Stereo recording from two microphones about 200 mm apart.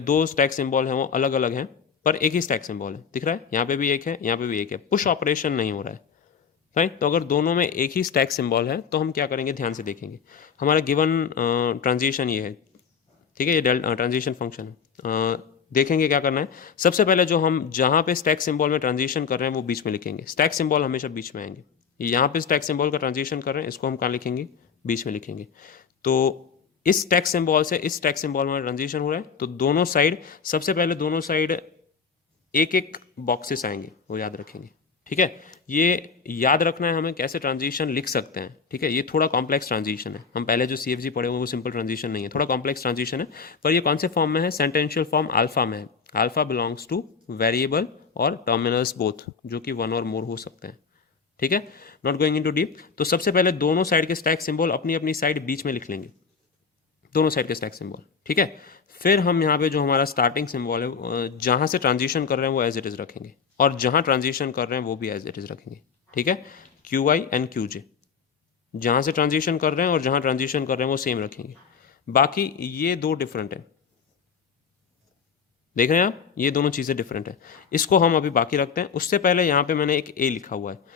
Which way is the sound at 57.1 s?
45° left (ahead or behind).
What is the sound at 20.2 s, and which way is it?
Speech, 45° left (ahead or behind).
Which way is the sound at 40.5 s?
45° left (ahead or behind).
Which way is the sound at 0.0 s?
40° left (ahead or behind).